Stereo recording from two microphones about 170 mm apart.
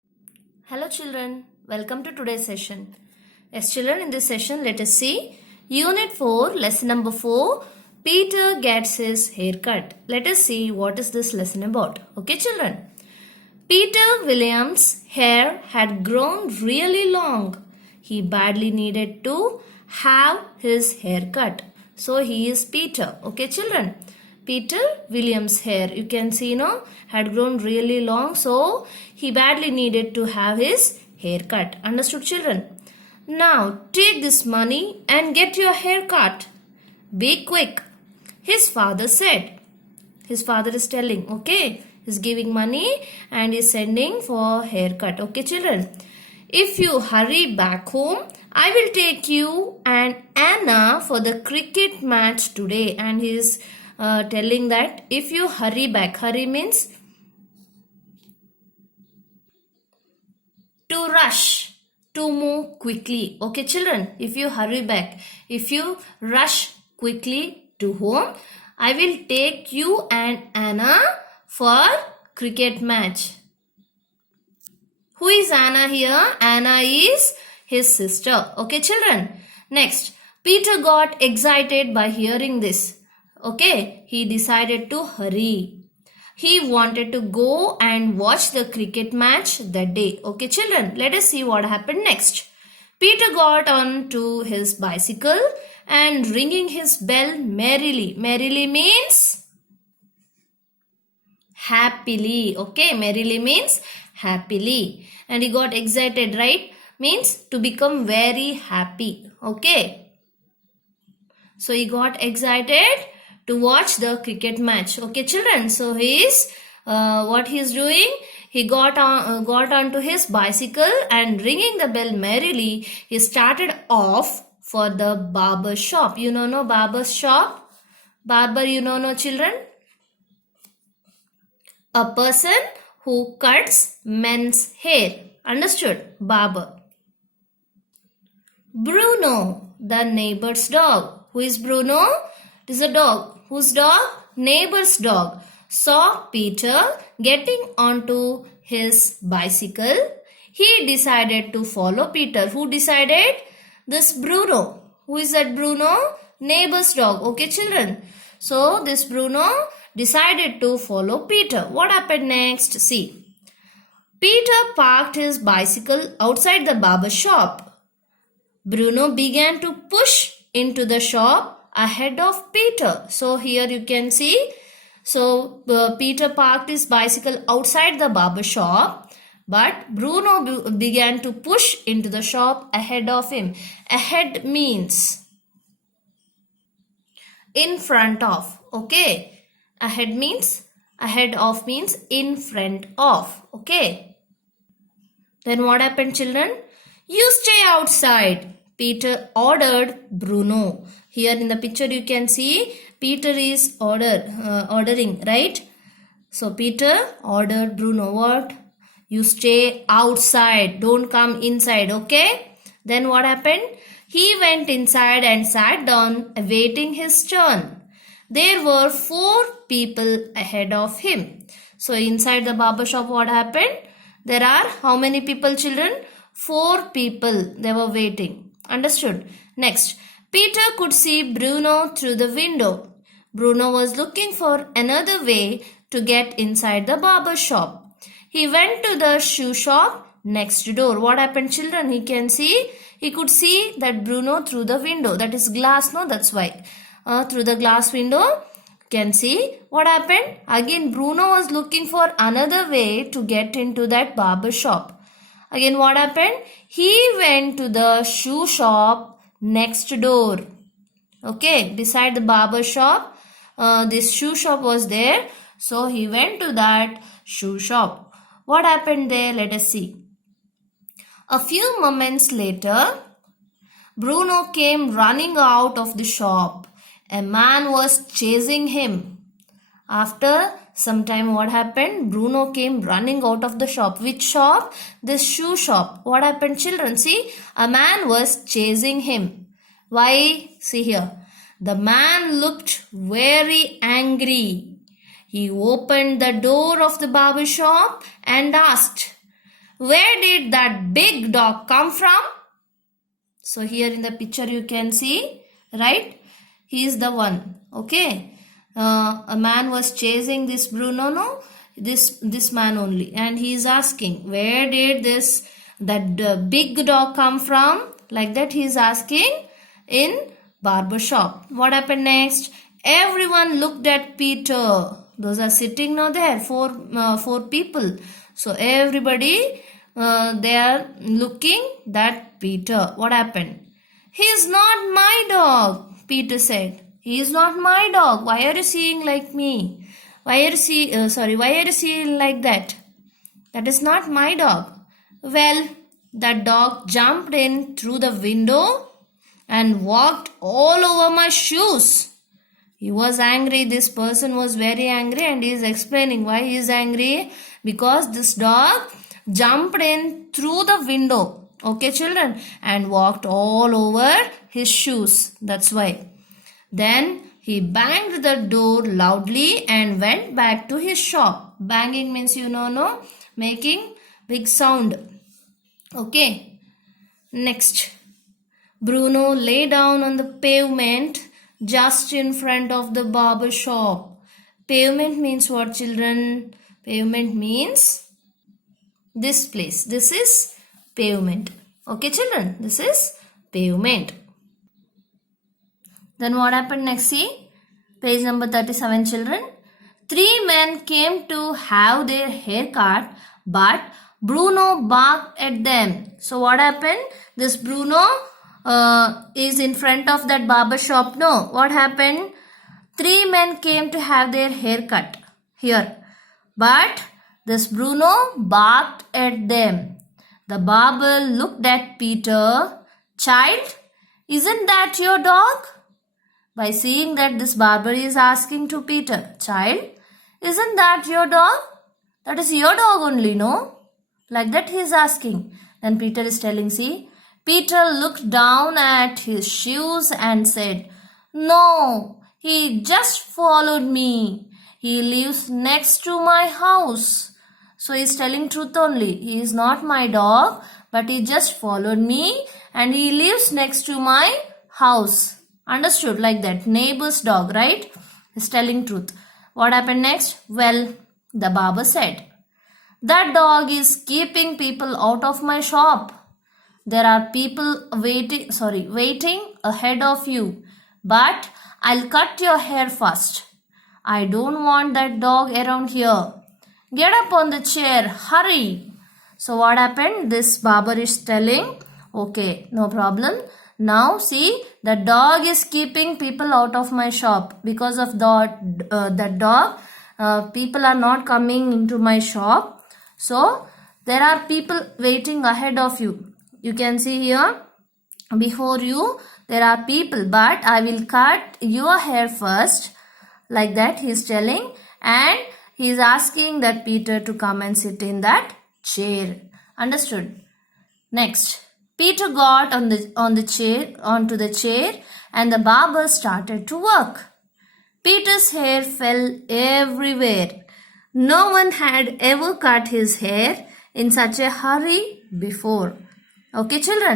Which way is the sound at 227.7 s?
55° left (ahead or behind).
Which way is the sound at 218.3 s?
35° left (ahead or behind).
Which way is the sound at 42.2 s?
45° left (ahead or behind).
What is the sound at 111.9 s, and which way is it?
A woman's voice, 50° left (ahead or behind).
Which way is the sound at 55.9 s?
35° left (ahead or behind).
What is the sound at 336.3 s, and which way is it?
A woman's voice, 35° left (ahead or behind).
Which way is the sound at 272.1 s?
30° left (ahead or behind).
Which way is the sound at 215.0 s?
65° left (ahead or behind).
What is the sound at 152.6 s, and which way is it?
A woman's voice, 65° left (ahead or behind).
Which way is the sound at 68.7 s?
45° left (ahead or behind).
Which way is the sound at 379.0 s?
55° left (ahead or behind).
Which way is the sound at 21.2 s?
35° left (ahead or behind).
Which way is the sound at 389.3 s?
65° left (ahead or behind).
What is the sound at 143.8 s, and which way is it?
A woman's voice, 50° left (ahead or behind).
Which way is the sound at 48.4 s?
45° left (ahead or behind).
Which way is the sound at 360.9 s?
55° left (ahead or behind).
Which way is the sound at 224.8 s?
60° left (ahead or behind).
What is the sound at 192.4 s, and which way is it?
Speech, 50° left (ahead or behind).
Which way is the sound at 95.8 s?
50° left (ahead or behind).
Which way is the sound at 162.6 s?
65° left (ahead or behind).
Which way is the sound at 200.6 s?
75° left (ahead or behind).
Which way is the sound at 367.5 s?
65° left (ahead or behind).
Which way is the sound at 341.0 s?
70° left (ahead or behind).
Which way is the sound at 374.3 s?
60° left (ahead or behind).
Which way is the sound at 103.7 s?
55° left (ahead or behind).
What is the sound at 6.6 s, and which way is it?
Speech, 40° left (ahead or behind).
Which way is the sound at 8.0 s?
50° left (ahead or behind).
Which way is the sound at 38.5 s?
45° left (ahead or behind).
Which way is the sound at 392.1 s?
30° left (ahead or behind).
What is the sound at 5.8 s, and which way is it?
Speech, 30° left (ahead or behind).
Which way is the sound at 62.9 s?
40° left (ahead or behind).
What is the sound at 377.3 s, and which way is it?
A woman's voice, 55° left (ahead or behind).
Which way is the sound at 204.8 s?
70° left (ahead or behind).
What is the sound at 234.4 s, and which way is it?
A woman's voice, 60° left (ahead or behind).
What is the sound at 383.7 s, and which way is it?
A woman's voice, 60° left (ahead or behind).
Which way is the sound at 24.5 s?
45° left (ahead or behind).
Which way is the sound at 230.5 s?
65° left (ahead or behind).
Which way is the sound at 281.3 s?
40° left (ahead or behind).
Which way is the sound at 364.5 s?
35° left (ahead or behind).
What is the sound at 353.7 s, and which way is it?
A woman's voice, 70° left (ahead or behind).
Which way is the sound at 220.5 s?
60° left (ahead or behind).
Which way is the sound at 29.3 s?
45° left (ahead or behind).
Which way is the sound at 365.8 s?
55° left (ahead or behind).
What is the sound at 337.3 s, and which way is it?
A woman's voice, 20° left (ahead or behind).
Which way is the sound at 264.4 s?
60° left (ahead or behind).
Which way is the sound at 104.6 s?
50° left (ahead or behind).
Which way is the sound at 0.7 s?
40° left (ahead or behind).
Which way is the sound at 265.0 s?
45° left (ahead or behind).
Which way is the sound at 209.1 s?
60° left (ahead or behind).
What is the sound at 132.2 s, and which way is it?
A woman's voice, 55° left (ahead or behind).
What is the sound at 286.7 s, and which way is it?
Speech, 35° left (ahead or behind).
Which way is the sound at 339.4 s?
65° left (ahead or behind).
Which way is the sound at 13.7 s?
50° left (ahead or behind).